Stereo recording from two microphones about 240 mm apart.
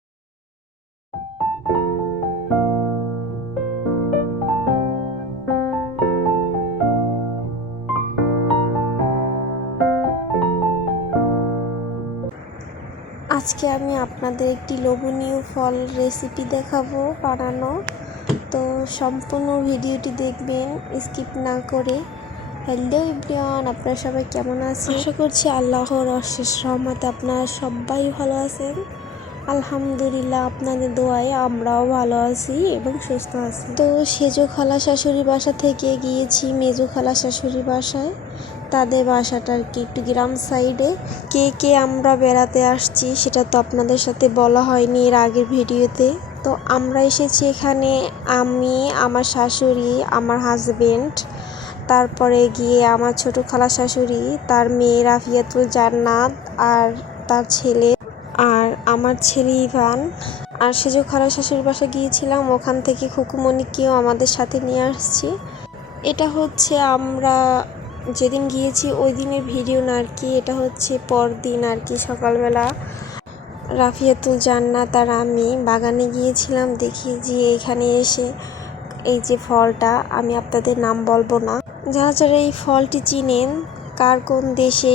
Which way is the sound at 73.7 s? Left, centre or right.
Left.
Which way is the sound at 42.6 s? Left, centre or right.
Left.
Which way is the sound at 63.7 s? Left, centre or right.
Centre.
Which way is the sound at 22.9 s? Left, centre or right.
Centre.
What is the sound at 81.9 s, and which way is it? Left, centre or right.
A woman's voice, left.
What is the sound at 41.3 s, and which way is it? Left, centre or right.
A woman's voice, left.